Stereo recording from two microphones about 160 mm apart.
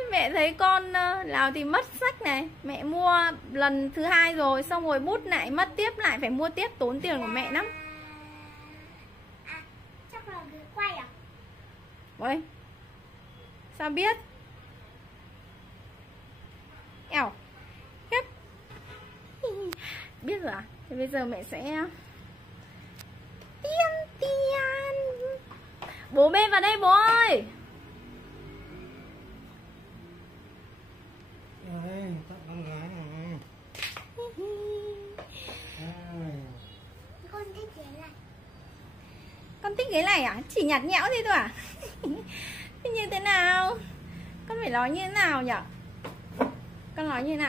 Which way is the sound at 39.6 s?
Centre (ahead or behind).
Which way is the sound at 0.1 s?
5° right (ahead or behind).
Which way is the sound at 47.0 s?
5° right (ahead or behind).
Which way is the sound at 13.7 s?
10° right (ahead or behind).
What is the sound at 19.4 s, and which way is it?
A woman's voice, 10° right (ahead or behind).